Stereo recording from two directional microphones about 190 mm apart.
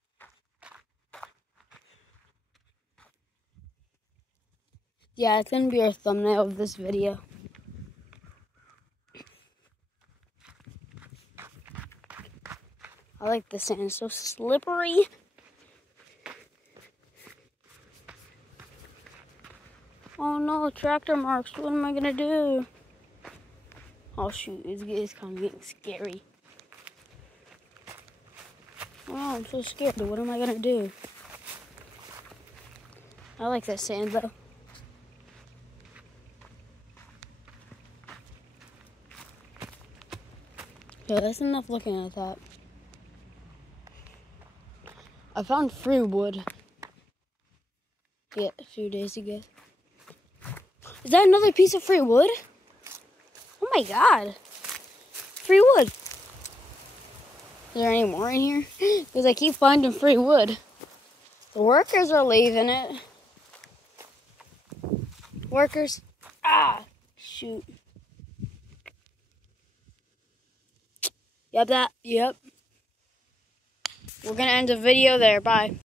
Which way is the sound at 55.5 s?
10° left (ahead or behind).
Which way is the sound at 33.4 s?
5° left (ahead or behind).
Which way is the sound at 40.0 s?
Centre (ahead or behind).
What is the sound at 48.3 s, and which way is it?
Speech, 15° left (ahead or behind).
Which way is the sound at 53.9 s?
5° left (ahead or behind).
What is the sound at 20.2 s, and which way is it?
Speech, 5° left (ahead or behind).